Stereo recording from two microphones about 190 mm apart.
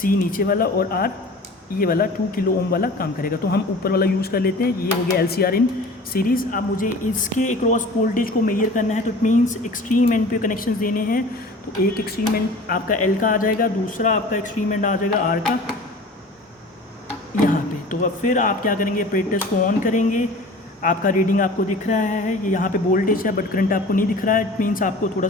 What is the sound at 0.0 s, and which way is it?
Speech, 50° left (ahead or behind).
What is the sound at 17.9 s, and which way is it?
Speech, 40° left (ahead or behind).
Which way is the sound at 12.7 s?
45° left (ahead or behind).